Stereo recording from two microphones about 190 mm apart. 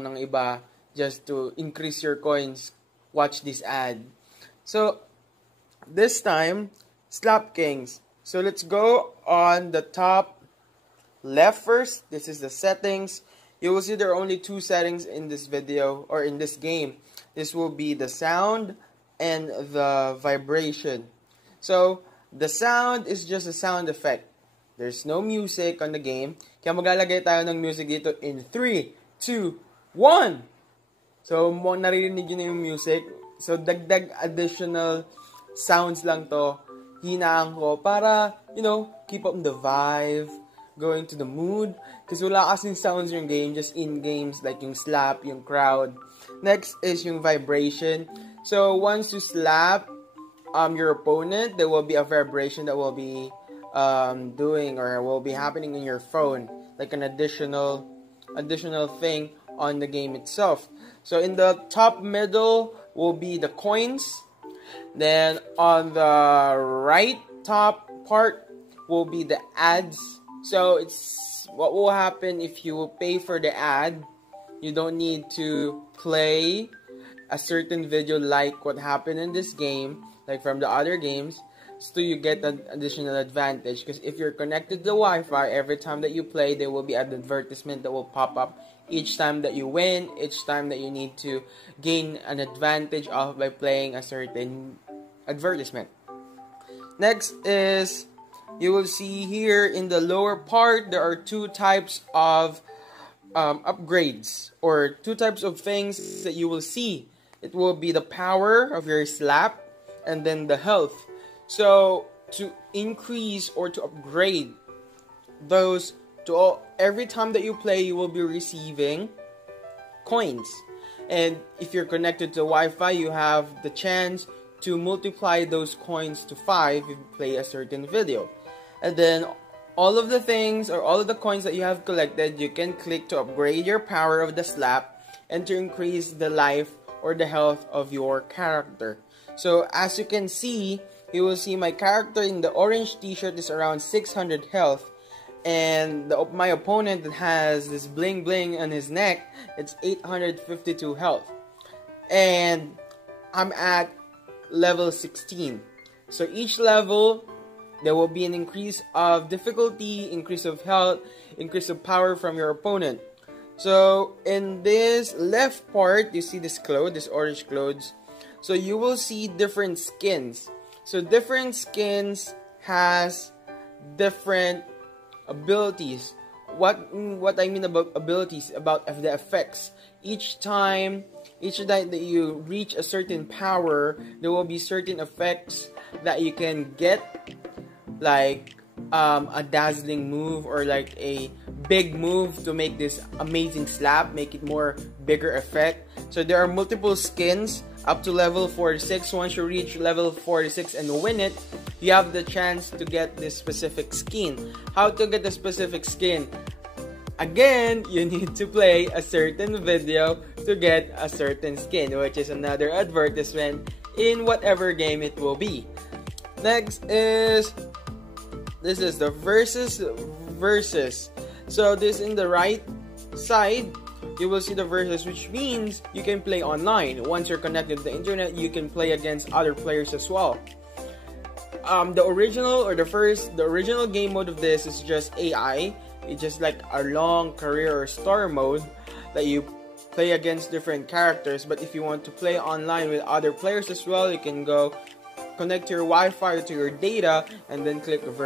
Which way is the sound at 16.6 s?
5° left (ahead or behind).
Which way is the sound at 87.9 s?
5° left (ahead or behind).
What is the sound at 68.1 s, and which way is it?
Speech, 25° left (ahead or behind).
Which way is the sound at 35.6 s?
25° left (ahead or behind).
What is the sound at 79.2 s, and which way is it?
Speech, 25° left (ahead or behind).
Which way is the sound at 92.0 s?
25° left (ahead or behind).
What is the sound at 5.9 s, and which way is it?
Speech, centre (ahead or behind).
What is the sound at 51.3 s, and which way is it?
Speech, 25° left (ahead or behind).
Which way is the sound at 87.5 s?
30° left (ahead or behind).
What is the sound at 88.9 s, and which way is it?
Speech, 25° left (ahead or behind).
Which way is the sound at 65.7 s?
25° left (ahead or behind).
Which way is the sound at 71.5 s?
Centre (ahead or behind).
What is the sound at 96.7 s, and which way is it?
Music, centre (ahead or behind).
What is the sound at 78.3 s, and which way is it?
Speech, 5° left (ahead or behind).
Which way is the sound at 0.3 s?
20° left (ahead or behind).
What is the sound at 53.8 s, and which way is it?
Speech, 5° left (ahead or behind).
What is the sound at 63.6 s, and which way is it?
Speech, 25° left (ahead or behind).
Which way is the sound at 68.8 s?
5° left (ahead or behind).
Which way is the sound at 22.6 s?
20° left (ahead or behind).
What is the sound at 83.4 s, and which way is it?
Speech, 5° left (ahead or behind).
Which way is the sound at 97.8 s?
15° left (ahead or behind).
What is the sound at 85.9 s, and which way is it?
Speech, 5° left (ahead or behind).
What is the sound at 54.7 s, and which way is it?
Speech, 20° left (ahead or behind).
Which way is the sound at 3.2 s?
25° left (ahead or behind).